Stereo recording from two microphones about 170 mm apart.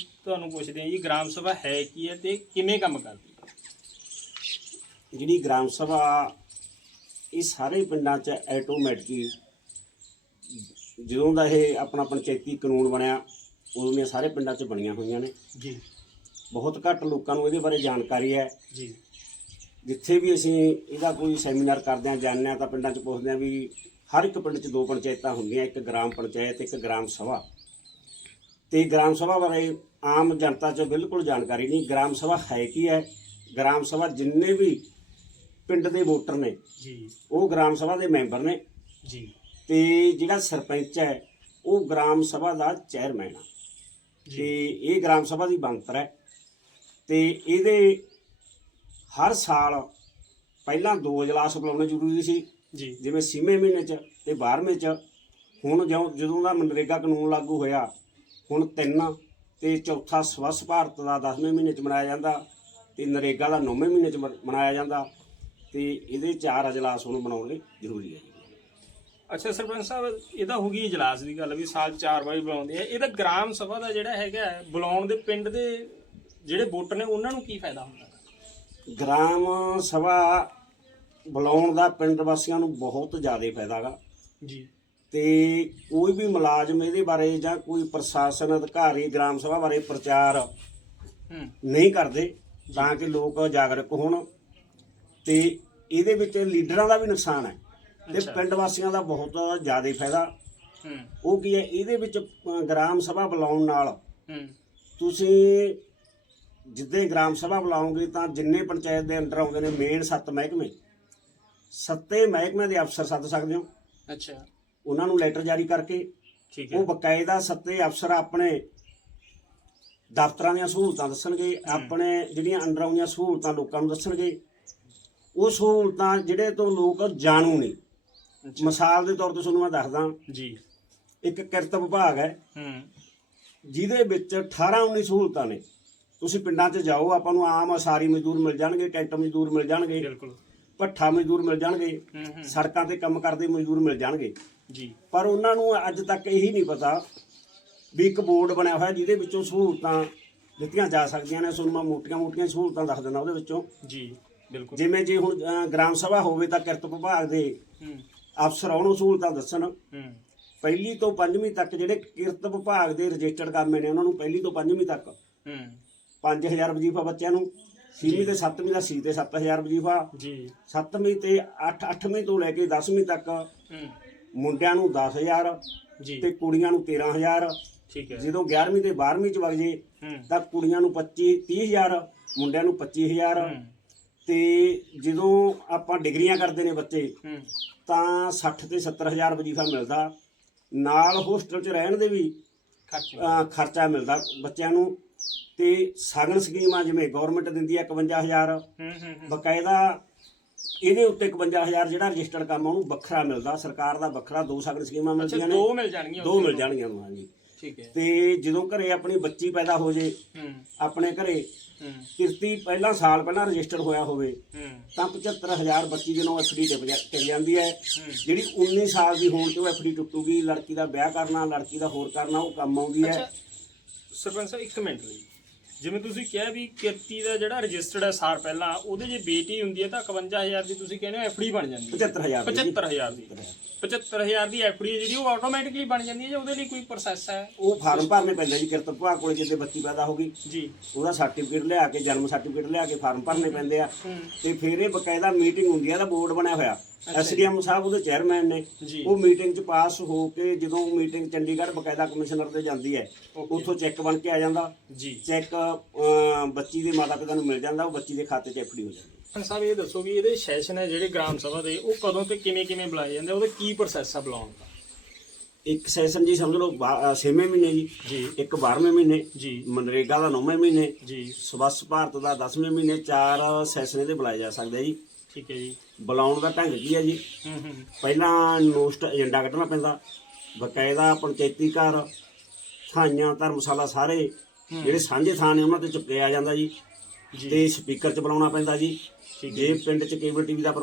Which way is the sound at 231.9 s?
20° left (ahead or behind).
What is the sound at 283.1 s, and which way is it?
A man's voice, 45° left (ahead or behind).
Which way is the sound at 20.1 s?
20° left (ahead or behind).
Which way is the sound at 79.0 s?
20° left (ahead or behind).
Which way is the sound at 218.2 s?
20° left (ahead or behind).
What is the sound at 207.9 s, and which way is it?
A man's voice, 20° left (ahead or behind).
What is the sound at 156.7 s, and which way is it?
A man's voice, 20° left (ahead or behind).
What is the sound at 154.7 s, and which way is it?
A man's voice, 20° left (ahead or behind).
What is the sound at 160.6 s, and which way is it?
A man's voice, 20° left (ahead or behind).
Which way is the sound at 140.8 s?
20° left (ahead or behind).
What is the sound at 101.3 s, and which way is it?
A man's voice, 15° left (ahead or behind).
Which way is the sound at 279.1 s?
40° left (ahead or behind).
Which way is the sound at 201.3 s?
20° left (ahead or behind).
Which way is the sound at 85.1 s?
20° left (ahead or behind).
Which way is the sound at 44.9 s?
20° left (ahead or behind).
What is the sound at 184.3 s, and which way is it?
Speech, 20° left (ahead or behind).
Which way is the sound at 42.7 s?
45° left (ahead or behind).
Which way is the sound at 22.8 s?
25° left (ahead or behind).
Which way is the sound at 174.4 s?
20° left (ahead or behind).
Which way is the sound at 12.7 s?
40° left (ahead or behind).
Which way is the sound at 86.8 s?
25° left (ahead or behind).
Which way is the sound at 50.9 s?
25° left (ahead or behind).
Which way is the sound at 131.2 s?
15° left (ahead or behind).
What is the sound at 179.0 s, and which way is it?
Speech, 20° left (ahead or behind).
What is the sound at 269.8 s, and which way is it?
A man's voice, 40° left (ahead or behind).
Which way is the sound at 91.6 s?
20° left (ahead or behind).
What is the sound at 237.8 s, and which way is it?
Speech, 20° left (ahead or behind).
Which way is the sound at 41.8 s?
25° left (ahead or behind).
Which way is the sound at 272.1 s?
40° left (ahead or behind).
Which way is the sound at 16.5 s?
25° left (ahead or behind).